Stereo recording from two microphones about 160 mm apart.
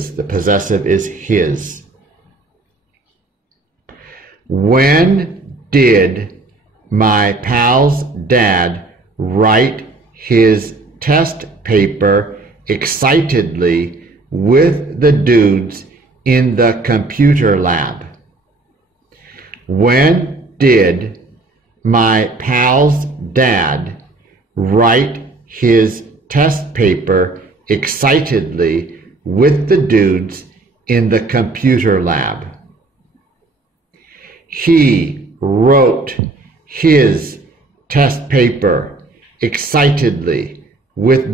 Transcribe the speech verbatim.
The possessive is his. When did my pal's dad write his test paper excitedly with the dudes in the computer lab? When did my pal's dad write his test paper excitedly with the dudes in the computer lab? He wrote his test paper excitedly with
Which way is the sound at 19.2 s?
65° right (ahead or behind).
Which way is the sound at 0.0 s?
60° right (ahead or behind).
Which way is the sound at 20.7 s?
70° right (ahead or behind).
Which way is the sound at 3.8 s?
65° right (ahead or behind).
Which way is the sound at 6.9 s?
60° right (ahead or behind).